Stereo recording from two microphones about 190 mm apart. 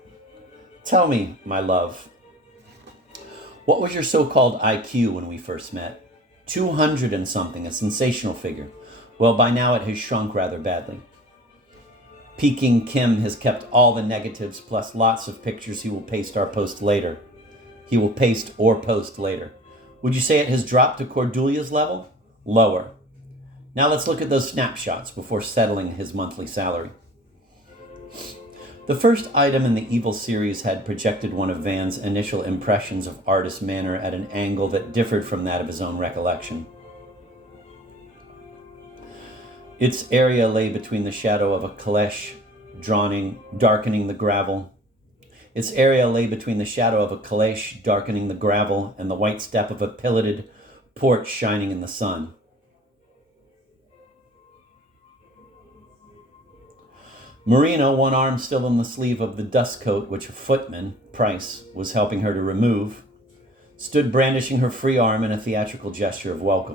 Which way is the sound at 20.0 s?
50° right (ahead or behind).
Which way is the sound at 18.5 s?
45° right (ahead or behind).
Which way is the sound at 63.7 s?
45° right (ahead or behind).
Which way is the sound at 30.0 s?
45° right (ahead or behind).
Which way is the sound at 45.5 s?
45° right (ahead or behind).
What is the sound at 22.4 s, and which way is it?
Speech, 45° right (ahead or behind).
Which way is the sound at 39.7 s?
45° right (ahead or behind).